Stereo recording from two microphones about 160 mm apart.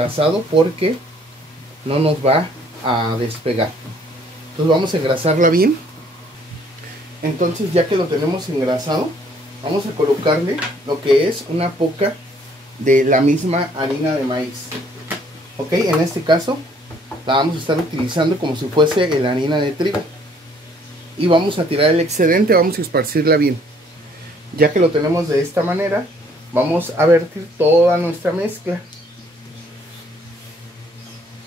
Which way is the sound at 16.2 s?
25° right (ahead or behind).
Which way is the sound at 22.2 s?
65° right (ahead or behind).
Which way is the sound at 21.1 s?
35° right (ahead or behind).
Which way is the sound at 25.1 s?
20° right (ahead or behind).